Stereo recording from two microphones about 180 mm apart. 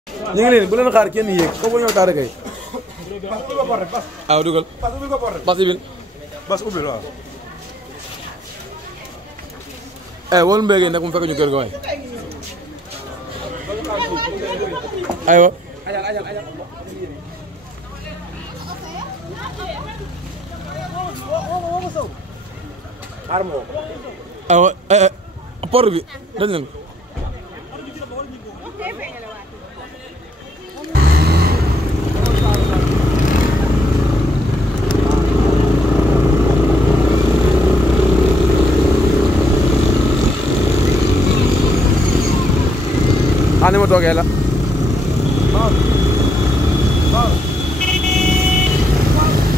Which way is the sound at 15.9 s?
70° right (ahead or behind).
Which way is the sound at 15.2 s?
45° right (ahead or behind).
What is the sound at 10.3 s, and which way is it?
A man's voice, 20° right (ahead or behind).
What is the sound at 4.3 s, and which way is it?
A man's voice, 35° right (ahead or behind).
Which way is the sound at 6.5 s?
20° left (ahead or behind).